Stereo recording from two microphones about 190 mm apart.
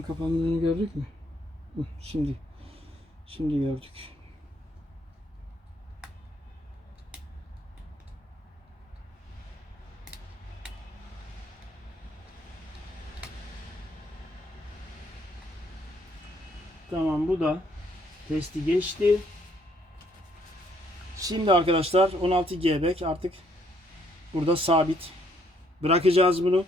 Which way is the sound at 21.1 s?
20° right (ahead or behind).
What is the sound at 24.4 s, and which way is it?
Speech, 30° right (ahead or behind).